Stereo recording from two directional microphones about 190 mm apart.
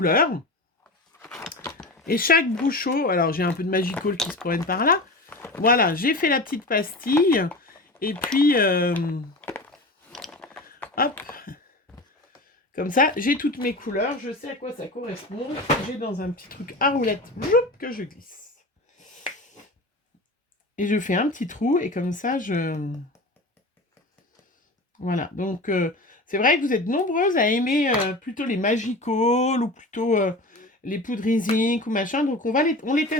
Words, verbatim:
couleurs. Et chaque bruchot, alors j'ai un peu de Magical qui se promène par là. Voilà, j'ai fait la petite pastille. Et puis, euh, hop, comme ça, j'ai toutes mes couleurs. Je sais à quoi ça correspond. J'ai dans un petit truc à roulette que je glisse. Et je fais un petit trou et comme ça, je... Voilà, donc euh, c'est vrai que vous êtes nombreuses à aimer euh, plutôt les Magical ou plutôt... Euh, les poudres zinc ou machin, donc on va les, on les teste.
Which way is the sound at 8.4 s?
50° left (ahead or behind).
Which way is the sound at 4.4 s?
50° left (ahead or behind).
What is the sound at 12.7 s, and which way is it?
Speech, 45° left (ahead or behind).